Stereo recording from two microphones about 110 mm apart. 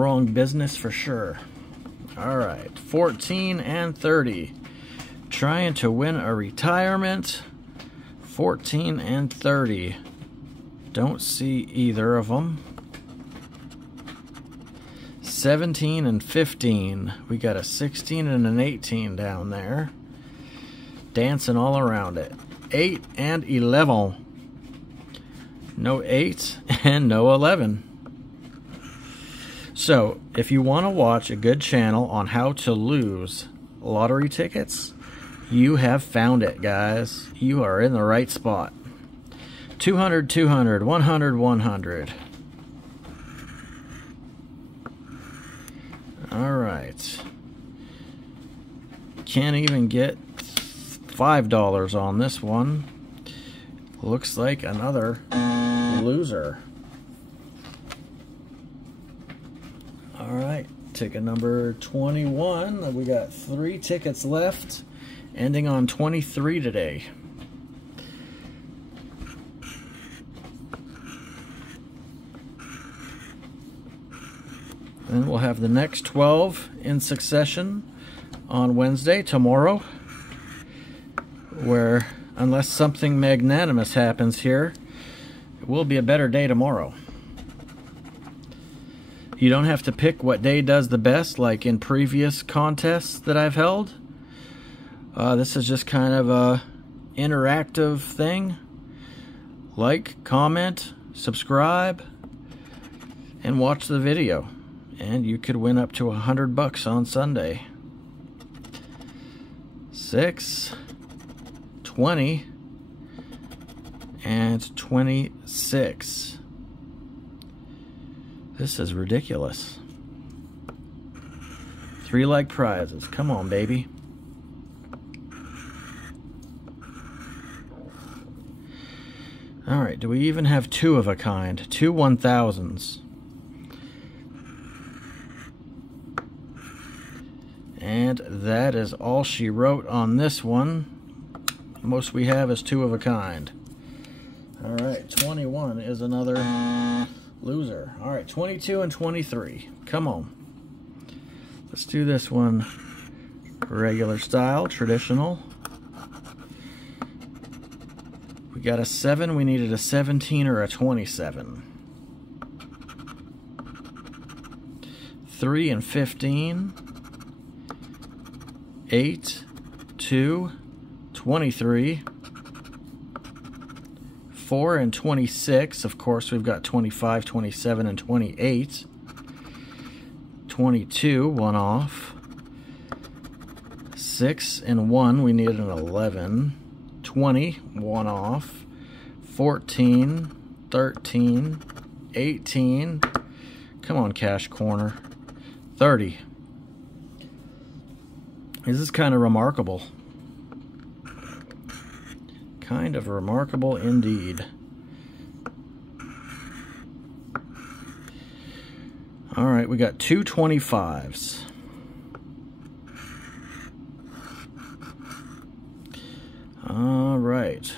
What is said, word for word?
wrong business for sure. All right, fourteen and thirty. Trying to win a retirement. fourteen and thirty. Don't see either of them. seventeen and fifteen. We got a sixteen and an eighteen down there. Dancing all around it. eight and eleven. No eight and no eleven. So, if you want to watch a good channel on how to lose lottery tickets, you have found it, guys. You are in the right spot. two hundred, two hundred, one hundred, one hundred. All right. Can't even get five dollars on this one. Looks like another loser. All right, ticket number twenty-one. We got three tickets left, ending on twenty-three today. Then we'll have the next twelve in succession on Wednesday, tomorrow, where, unless something magnanimous happens here, it will be a better day tomorrow. You don't have to pick what day does the best, like in previous contests that I've held. Uh, this is just kind of a interactive thing. Like, comment, subscribe, and watch the video. And you could win up to a hundred bucks on Sunday. Six, twenty, and twenty-six. This is ridiculous. Three leg prizes. Come on, baby. All right, do we even have two of a kind? Two one thousands. And that is all she wrote on this one. Most we have is two of a kind. All right, twenty-one is another loser. All right, twenty-two and twenty-three. Come on. Let's do this one regular style, traditional. We got a seven. We needed a seventeen or a twenty-seven. three and fifteen. eight, two, twenty-three. four and twenty-six. Of course, we've got twenty-five, twenty-seven, and twenty-eight. twenty-two, one off. six and one, we needed an eleven. twenty, one off. fourteen, thirteen, eighteen. Come on, Cash Corner. thirty. This is kind of remarkable. Kind of remarkable indeed. All right, we got two twenty-fives. All right,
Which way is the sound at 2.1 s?
5° right (ahead or behind).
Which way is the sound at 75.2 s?
15° right (ahead or behind).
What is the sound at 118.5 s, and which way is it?
Speech, 10° left (ahead or behind).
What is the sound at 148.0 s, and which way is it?
Speech, 75° left (ahead or behind).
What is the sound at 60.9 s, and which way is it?
Speech, 10° left (ahead or behind).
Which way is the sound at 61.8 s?
80° left.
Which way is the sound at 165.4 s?
5° left (ahead or behind).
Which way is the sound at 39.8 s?
5° left (ahead or behind).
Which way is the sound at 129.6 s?
10° left (ahead or behind).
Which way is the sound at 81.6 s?
10° right (ahead or behind).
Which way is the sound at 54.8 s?
30° left (ahead or behind).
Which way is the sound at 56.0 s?
45° left (ahead or behind).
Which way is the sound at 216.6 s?
15° left (ahead or behind).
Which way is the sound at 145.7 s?
10° left (ahead or behind).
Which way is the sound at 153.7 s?
15° right (ahead or behind).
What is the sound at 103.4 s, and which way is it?
Speech, 5° left (ahead or behind).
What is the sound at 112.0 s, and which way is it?
A man's voice, 5° left (ahead or behind).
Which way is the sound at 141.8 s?
5° left (ahead or behind).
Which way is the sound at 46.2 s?
5° left (ahead or behind).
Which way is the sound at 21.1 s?
5° left (ahead or behind).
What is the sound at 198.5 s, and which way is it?
Speech, 15° left (ahead or behind).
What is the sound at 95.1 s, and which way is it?
Speech, 15° left (ahead or behind).